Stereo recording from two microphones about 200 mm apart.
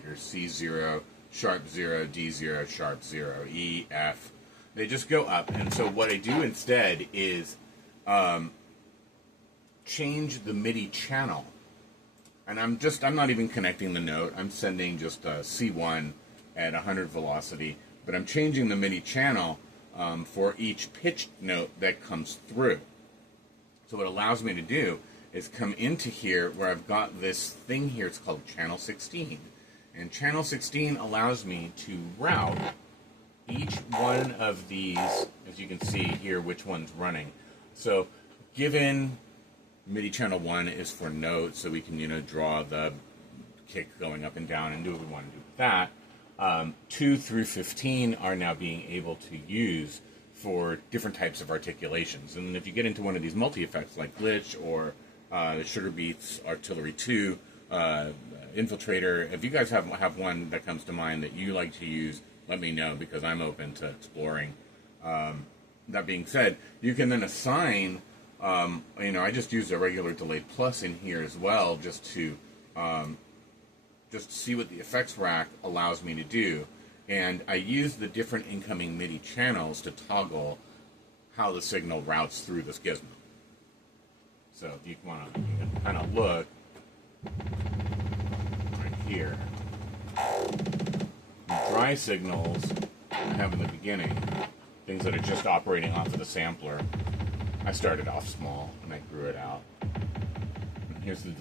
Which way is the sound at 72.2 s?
60° left (ahead or behind).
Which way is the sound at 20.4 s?
60° left (ahead or behind).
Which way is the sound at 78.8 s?
60° left (ahead or behind).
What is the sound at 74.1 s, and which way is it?
Speech, 60° left (ahead or behind).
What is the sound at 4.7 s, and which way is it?
Speech, 55° left (ahead or behind).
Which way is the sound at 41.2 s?
60° left (ahead or behind).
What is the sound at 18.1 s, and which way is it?
Speech, 65° left (ahead or behind).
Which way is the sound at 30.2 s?
60° left (ahead or behind).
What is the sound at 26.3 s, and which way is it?
Speech, 60° left (ahead or behind).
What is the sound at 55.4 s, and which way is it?
A man's voice, 60° left (ahead or behind).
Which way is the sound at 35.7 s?
45° left (ahead or behind).